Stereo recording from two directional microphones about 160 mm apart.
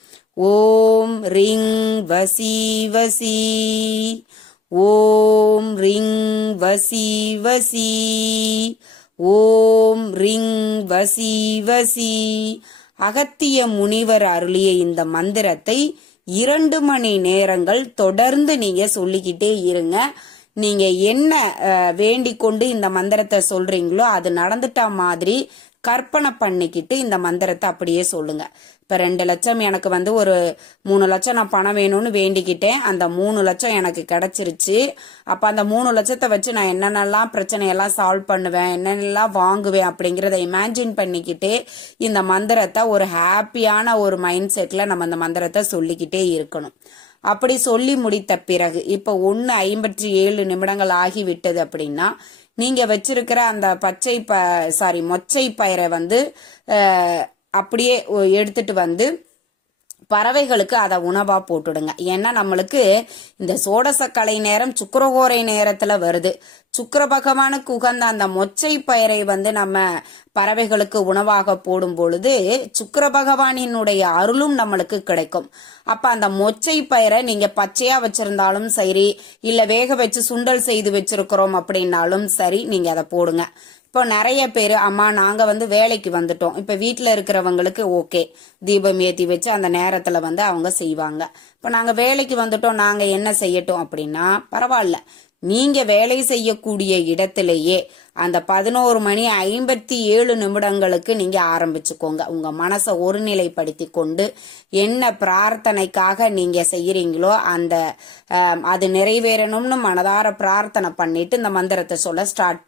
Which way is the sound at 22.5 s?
35° left (ahead or behind).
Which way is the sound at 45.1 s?
35° left (ahead or behind).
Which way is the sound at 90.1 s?
35° left (ahead or behind).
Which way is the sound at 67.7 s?
30° left (ahead or behind).